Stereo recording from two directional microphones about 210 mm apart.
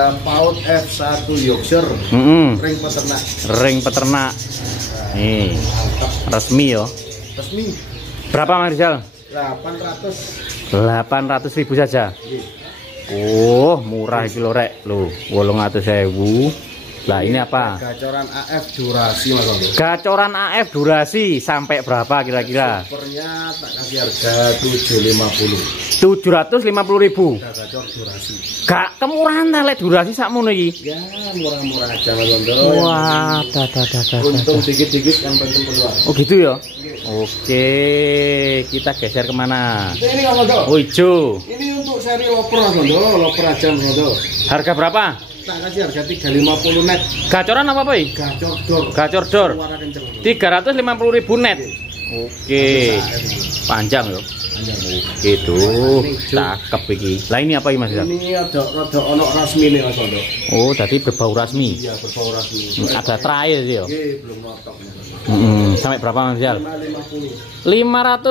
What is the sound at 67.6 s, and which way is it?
Speech, 25° left (ahead or behind).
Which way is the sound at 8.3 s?
10° left (ahead or behind).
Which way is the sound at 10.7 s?
15° left (ahead or behind).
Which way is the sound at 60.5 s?
25° left (ahead or behind).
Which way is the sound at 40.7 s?
Centre (ahead or behind).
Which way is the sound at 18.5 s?
50° left (ahead or behind).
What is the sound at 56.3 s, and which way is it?
Speech, 5° right (ahead or behind).